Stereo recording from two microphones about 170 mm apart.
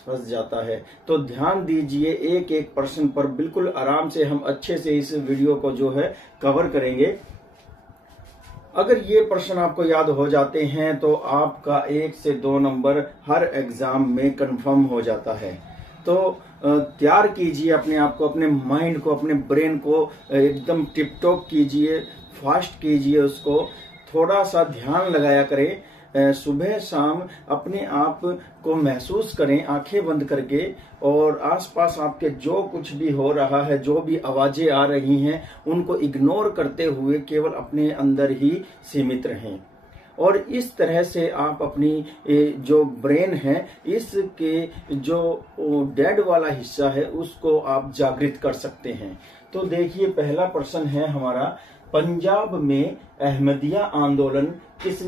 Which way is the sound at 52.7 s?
10° right (ahead or behind).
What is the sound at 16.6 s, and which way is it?
A man's voice, 15° right (ahead or behind).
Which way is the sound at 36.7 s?
10° right (ahead or behind).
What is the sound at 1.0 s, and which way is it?
A man's voice, 10° right (ahead or behind).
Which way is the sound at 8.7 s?
10° right (ahead or behind).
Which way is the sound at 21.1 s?
10° right (ahead or behind).